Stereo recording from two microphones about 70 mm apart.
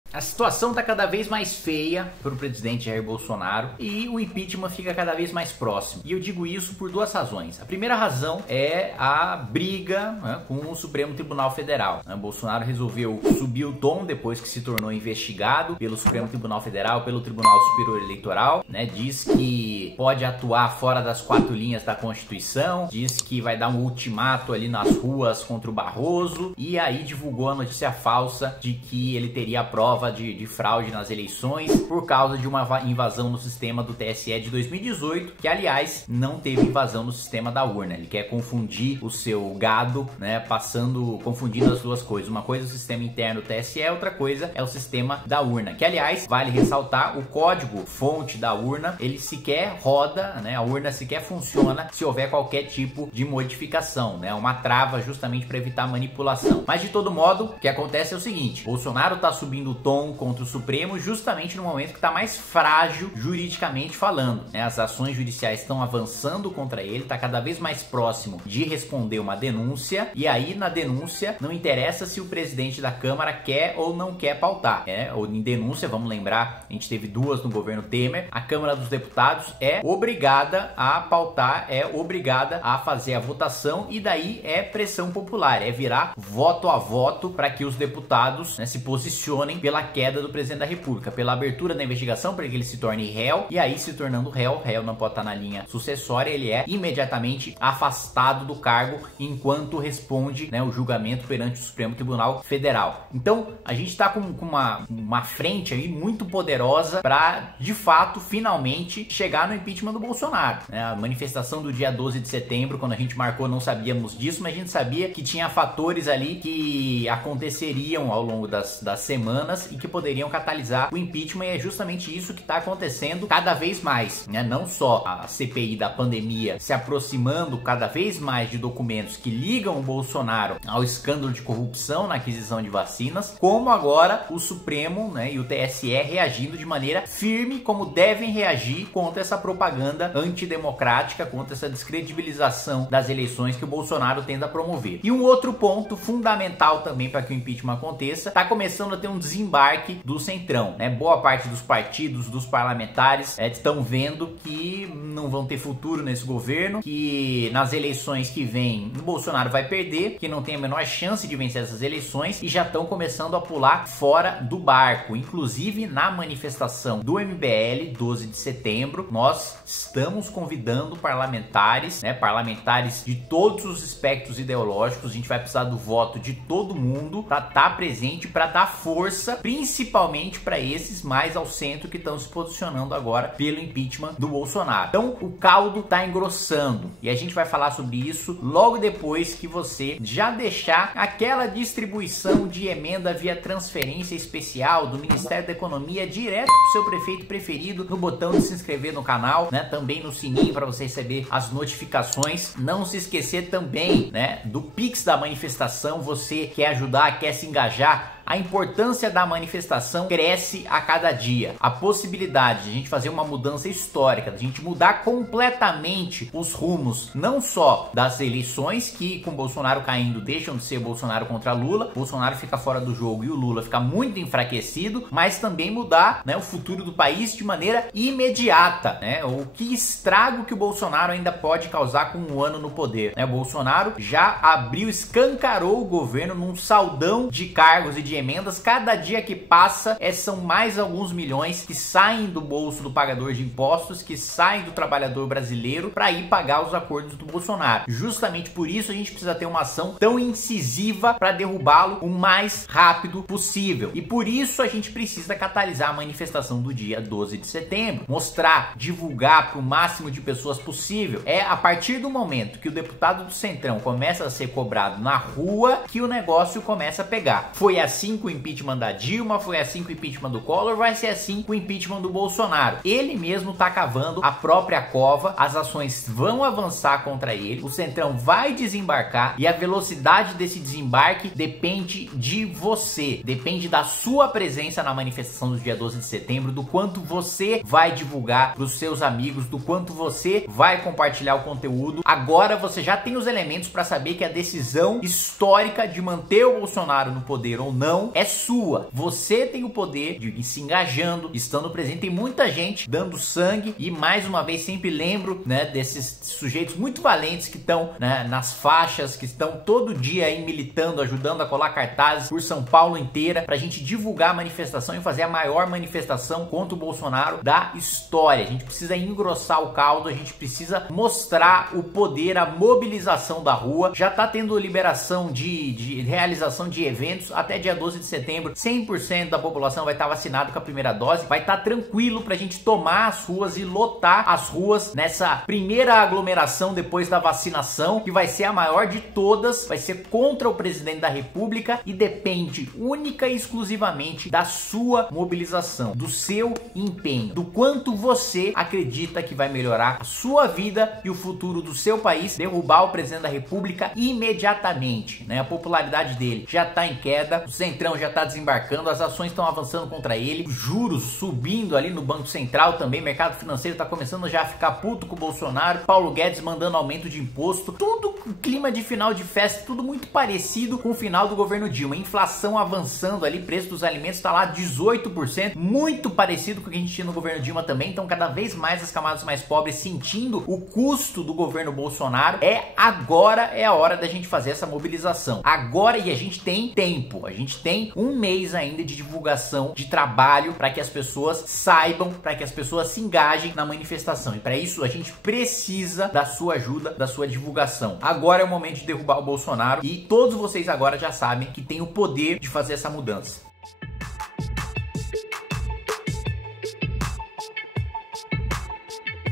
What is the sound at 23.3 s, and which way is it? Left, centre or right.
Speech, left.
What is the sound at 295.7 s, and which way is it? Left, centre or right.
Speech, left.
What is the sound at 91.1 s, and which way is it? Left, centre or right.
Speech, left.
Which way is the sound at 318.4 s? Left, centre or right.
Left.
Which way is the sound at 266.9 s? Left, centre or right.
Left.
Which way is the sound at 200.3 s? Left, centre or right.
Centre.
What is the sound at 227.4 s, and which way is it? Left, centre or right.
Speech, left.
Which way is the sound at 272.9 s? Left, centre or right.
Left.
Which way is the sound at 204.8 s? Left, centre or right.
Left.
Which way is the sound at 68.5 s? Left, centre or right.
Left.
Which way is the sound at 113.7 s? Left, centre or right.
Left.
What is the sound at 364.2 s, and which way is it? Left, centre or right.
Speech, left.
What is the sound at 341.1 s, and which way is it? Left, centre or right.
A woman's voice, left.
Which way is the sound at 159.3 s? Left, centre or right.
Left.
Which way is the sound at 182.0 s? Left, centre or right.
Left.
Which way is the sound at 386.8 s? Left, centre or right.
Left.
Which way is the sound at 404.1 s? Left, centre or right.
Centre.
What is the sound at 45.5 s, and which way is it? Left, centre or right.
Speech, left.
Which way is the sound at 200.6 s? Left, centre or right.
Left.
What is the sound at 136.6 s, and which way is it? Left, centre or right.
Speech, left.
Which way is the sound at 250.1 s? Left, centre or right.
Left.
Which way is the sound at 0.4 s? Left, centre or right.
Centre.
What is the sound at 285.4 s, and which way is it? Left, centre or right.
Speech, left.